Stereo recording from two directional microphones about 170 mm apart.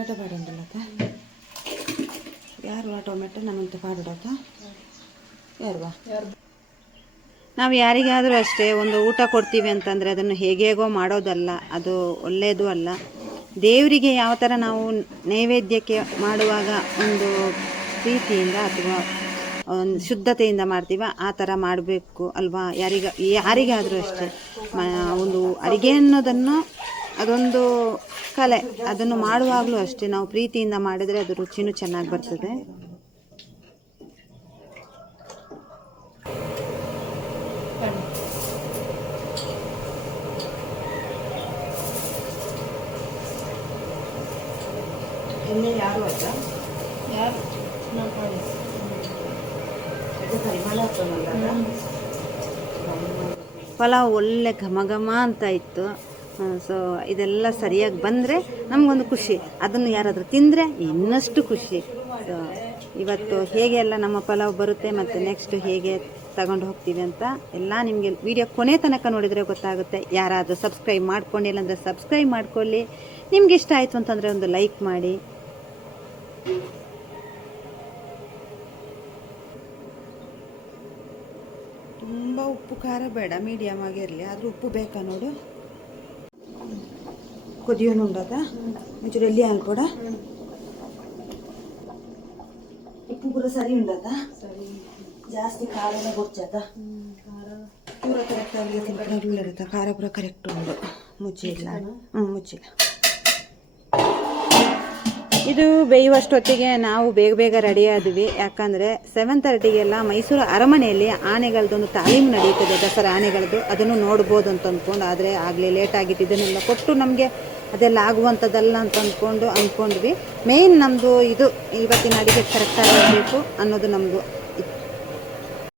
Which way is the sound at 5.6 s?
25° right (ahead or behind).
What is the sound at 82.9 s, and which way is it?
A woman's voice, 55° left (ahead or behind).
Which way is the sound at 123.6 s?
15° right (ahead or behind).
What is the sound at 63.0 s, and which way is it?
Speech, 10° right (ahead or behind).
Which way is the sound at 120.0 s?
20° right (ahead or behind).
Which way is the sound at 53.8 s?
Centre (ahead or behind).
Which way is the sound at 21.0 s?
Centre (ahead or behind).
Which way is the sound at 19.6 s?
Centre (ahead or behind).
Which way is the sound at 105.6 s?
10° right (ahead or behind).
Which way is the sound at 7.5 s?
5° right (ahead or behind).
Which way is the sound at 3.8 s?
35° right (ahead or behind).